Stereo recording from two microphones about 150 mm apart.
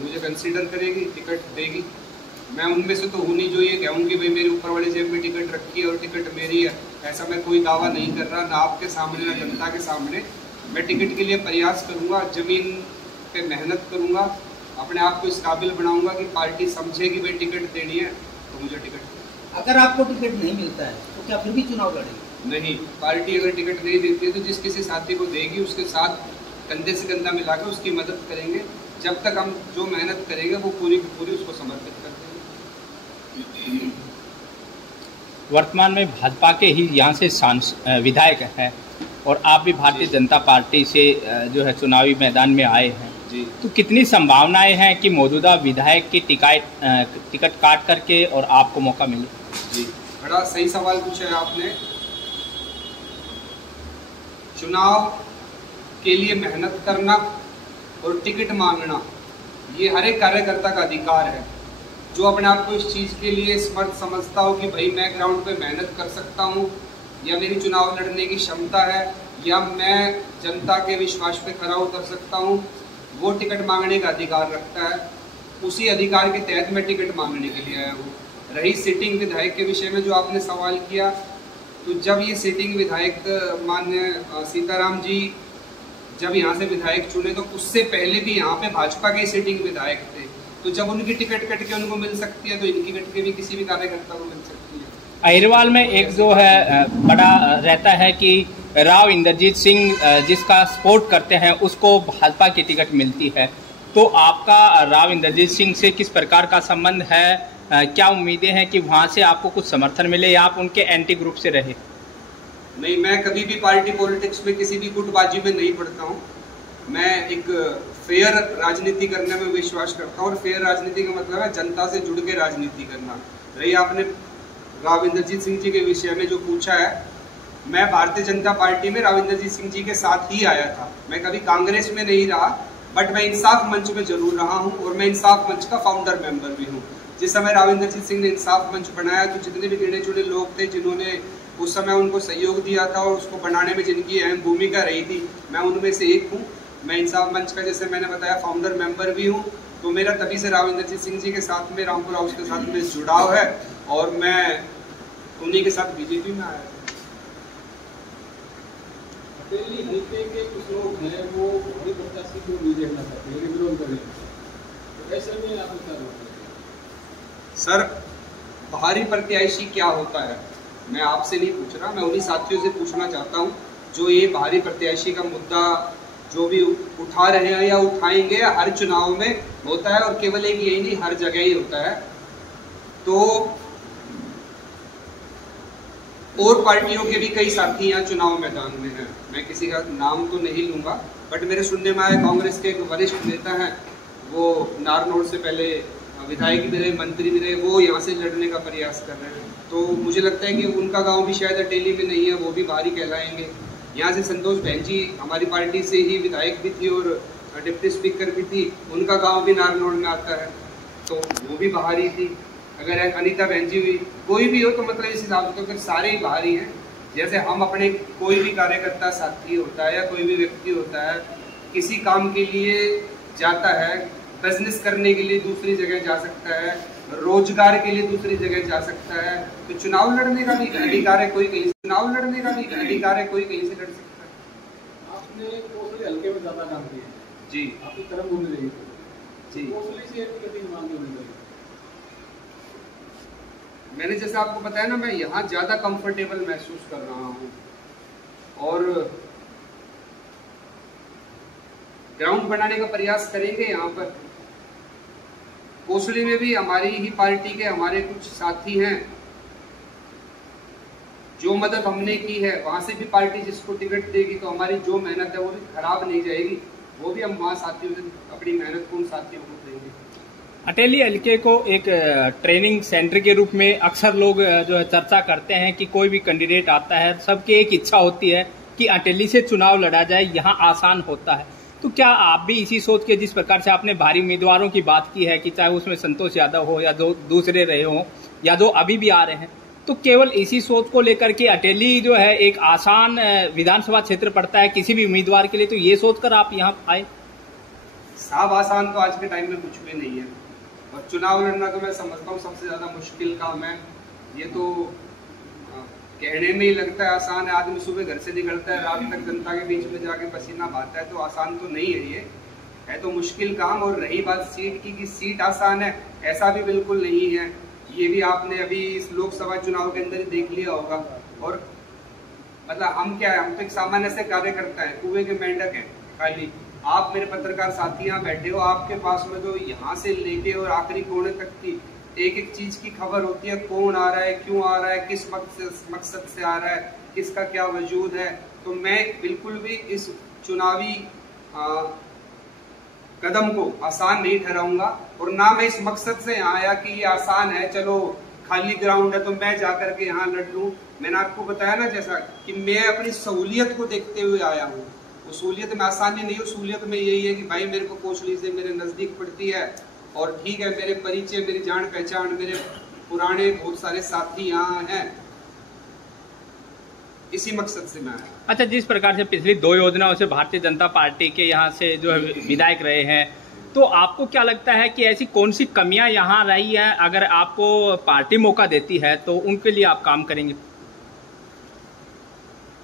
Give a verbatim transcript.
मुझे कंसीडर करेगी, टिकट देगी। मैं उनमें से तो हूँ नहीं जो ये कहूँ कि भाई मेरे ऊपर वाले जेब में टिकट रखी है और टिकट मेरी है। ऐसा मैं कोई दावा नहीं कर रहा, ना आपके सामने ना जनता के सामने। मैं टिकट के लिए प्रयास करूँगा, ज़मीन पे मेहनत करूँगा, अपने आप को इस काबिल बनाऊँगा कि पार्टी समझे कि भाई टिकट देनी है तो मुझे टिकट। अगर आपको टिकट नहीं मिलता है तो क्या फिर भी चुनाव लड़ेंगे? नहीं, पार्टी अगर टिकट नहीं देती है तो जिस किसी साथी को देगी उसके साथ कंधे से कंधा मिलाकर उसकी मदद करेंगे। जब तक हम जो मेहनत करेंगे वो पूरी की पूरी उसको समर्पित कर देंगे। वर्तमान में भाजपा के ही यहाँ से सांसद विधायक हैं और आप भी भारतीय जनता पार्टी से जो है चुनावी मैदान में आए हैं जी, तो कितनी संभावनाएं हैं कि मौजूदा विधायक की टिकट टिकट काट करके और आपको मौका मिले? जी, बड़ा सही सवाल पूछा है आपने। चुनाव के लिए मेहनत करना और टिकट मांगना ये हर एक कार्यकर्ता का अधिकार है। जो अपने आप को इस चीज़ के लिए समर्थ समझता हो कि भाई मैं ग्राउंड पे मेहनत कर सकता हूँ या मेरी चुनाव लड़ने की क्षमता है या मैं जनता के विश्वास पे खरा उतर सकता हूँ, वो टिकट मांगने का अधिकार रखता है। उसी अधिकार के तहत मैं टिकट मांगने के लिए आया हूँ। रही सिटिंग विधायक के विषय में जो आपने सवाल किया, तो जब ये सिटिंग विधायक माननीय सीताराम जी जब यहाँ से विधायक चुने तो उससे पहले भी यहाँ पे भाजपा के सिटिंग विधायक थे। तो जब उनकी टिकट कट के उनको मिल सकती है तो इनकी कट के भी किसी भी कार्यकर्ता को मिल सकती है। अहिरवाल में एक जो है बड़ा रहता है कि राव इंद्रजीत सिंह जिसका सपोर्ट करते हैं उसको भाजपा की टिकट मिलती है, तो आपका राव इंद्रजीत सिंह से किस प्रकार का संबंध है? क्या उम्मीदें हैं कि वहाँ से आपको कुछ समर्थन मिले या आप उनके एंटी ग्रुप से रहे? नहीं, मैं कभी भी पार्टी पॉलिटिक्स में किसी भी गुटबाजी में नहीं पड़ता हूँ। मैं एक फेयर राजनीति करने में विश्वास करता हूँ और फेयर राजनीति का मतलब है जनता से जुड़ के राजनीति करना। रही आपने राव इंद्रजीत सिंह जी के विषय में जो पूछा है, मैं भारतीय जनता पार्टी में राव इंद्रजीत सिंह जी के साथ ही आया था। मैं कभी कांग्रेस में नहीं रहा, बट मैं इंसाफ मंच में जरूर रहा हूँ और मैं इंसाफ मंच का फाउंडर मेंबर भी हूँ। जिस समय राव इंद्रजीत सिंह ने इंसाफ मंच बनाया तो जितने भी गिने चुने लोग थे जिन्होंने उस समय उनको सहयोग दिया था और उसको बनाने में जिनकी अहम भूमिका रही थी, मैं उनमें से एक हूँ। मैं इंसाफ मंच का जैसे मैंने बताया फाउंडर मेंबर भी हूँ। तो मेरा तभी से राव इंद्रजीत सिंह जी के साथ में रामपुर हाउस के साथ में जुड़ाव है और मैं उन्हीं के साथ बीजेपी में आया। पटेली हल्के के कुछ लोग हैं वो बड़ी प्रत्याशी को नहीं देखना चाहते हैं, विरोध कर रहे हैं, तो ऐसे में आप क्या करेंगे? सर, बाहरी प्रत्याशी क्या होता है मैं आपसे नहीं पूछ रहा, मैं उन्हीं साथियों से पूछना चाहता हूँ जो ये बाहरी प्रत्याशी का मुद्दा जो भी उठा रहे हैं या उठाएंगे, हर चुनाव में होता है और केवल एक यही नहीं हर जगह ही होता है। तो और पार्टियों के भी कई साथी यहाँ चुनाव मैदान में हैं, मैं किसी का नाम तो नहीं लूँगा, बट मेरे सुनने में आया कांग्रेस के एक वरिष्ठ नेता हैं, वो नारनौल से पहले विधायक भी रहे, मंत्री भी रहे, वो यहाँ से लड़ने का प्रयास कर रहे हैं। तो मुझे लगता है कि उनका गांव भी शायद अटेली में नहीं है, वो भी बाहरी कहलाएंगे। यहाँ से संतोष बहन जी हमारी पार्टी से ही विधायक भी थी और डिप्टी स्पीकर भी थी, उनका गांव भी नारनौल में आता है। तो वो भी बाहरी थी। अगर अनीता बहन जी हुई, कोई भी हो, तो मतलब इस हिसाब से तो फिर सारे ही बाहरी हैं। जैसे हम अपने कोई भी कार्यकर्ता साथी होता है या कोई भी व्यक्ति होता है, किसी काम के लिए जाता है, बिजनेस करने के लिए दूसरी जगह जा सकता है, रोजगार के लिए दूसरी जगह जा सकता है, तो चुनाव लड़ने का भी अधिकार है, कोई कहीं चुनाव लड़ने का भी अधिकार है, कोई कहीं से लड़ सकता है। आपने कोसली हल्के में ज़्यादा काम किया जी, आपकी तरफ घूमने रही जी, कोसली से कितनी मांग होनी। मैंने जैसे आपको बताया ना, मैं यहाँ ज़्यादा कंफर्टेबल महसूस कर रहा हूँ और ग्राउंड बनाने का प्रयास करेंगे यहाँ पर। कोसली में भी हमारी ही पार्टी के हमारे कुछ साथी हैं, जो मदद हमने की है वहाँ से भी पार्टी जिसको टिकट देगी तो हमारी जो मेहनत है वो भी खराब नहीं जाएगी, वो भी हम वहाँ साथियों से अपनी मेहनत को उन साथियों को देंगे। अटेली हल्के को एक ट्रेनिंग सेंटर के रूप में अक्सर लोग जो है चर्चा करते हैं कि कोई भी कैंडिडेट आता है, सबकी एक इच्छा होती है कि अटेली से चुनाव लड़ा जाए, यहाँ आसान होता है। तो क्या आप भी इसी सोच के, जिस प्रकार से आपने भारी उम्मीदवारों की बात की है कि चाहे उसमें संतोष यादव हो या जो दूसरे रहे हों या जो अभी भी आ रहे हैं, तो केवल इसी सोच को लेकर के अटेली जो है एक आसान विधानसभा क्षेत्र पड़ता है किसी भी उम्मीदवार के लिए, तो ये सोचकर आप यहाँ आए? साहब आसान तो आज के टाइम में कुछ भी नहीं है, और चुनाव लड़ना तो मैं समझता हूँ सबसे ज़्यादा मुश्किल काम है। ये तो कहने में ही लगता है आसान है, आदमी सुबह घर से निकलता है, रात तक जनता के बीच में जाके पसीना बहाता है, तो आसान तो नहीं है, ये है तो मुश्किल काम। और रही बात सीट की कि सीट आसान है, ऐसा भी बिल्कुल नहीं है। ये भी आपने अभी इस लोकसभा चुनाव के अंदर ही देख लिया होगा। और मतलब हम क्या है, हम तो एक सामान्य से कार्यकर्ता है, कुएं के मेंढक है खाली। आप मेरे पत्रकार साथी यहाँ बैठे हो, आपके पास में तो यहाँ से लेके और आखिरी कोने तक की एक एक चीज की खबर होती है, कौन आ रहा है, क्यों आ रहा है, किस मकसद मकसद से आ रहा है, किसका क्या वजूद है। तो मैं बिल्कुल भी इस चुनावी आ, कदम को आसान नहीं ठहराऊंगा, और ना मैं इस मकसद से यहाँ आया कि ये आसान है, चलो खाली ग्राउंड है तो मैं जाकर के यहाँ लड़ लूँ। मैंने आपको बताया ना जैसा कि मैं अपनी सहूलियत को देखते हुए आया हूँ। उसूलियत में आसानी नहीं, उसूलियत में यही है कि भाई मेरे को कोसली से मेरे नज़दीक पड़ती है, और ठीक है मेरे परिचय, मेरी जान पहचान, मेरे पुराने बहुत सारे साथी यहाँ हैं, इसी मकसद से मैं आया। अच्छा, जिस प्रकार से पिछली दो योजनाओं से भारतीय जनता पार्टी के यहाँ से जो है विधायक रहे हैं, तो आपको क्या लगता है कि ऐसी कौन सी कमियां यहाँ रही है, अगर आपको पार्टी मौका देती है तो उनके लिए आप काम करेंगे?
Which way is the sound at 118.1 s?
10° left (ahead or behind).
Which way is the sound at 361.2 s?
5° left (ahead or behind).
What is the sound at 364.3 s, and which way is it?
Speech, 5° left (ahead or behind).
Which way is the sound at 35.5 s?
65° left (ahead or behind).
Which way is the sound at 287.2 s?
90° left.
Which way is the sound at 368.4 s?
80° left.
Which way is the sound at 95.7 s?
65° left (ahead or behind).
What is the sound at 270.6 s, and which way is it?
Speech, 80° left.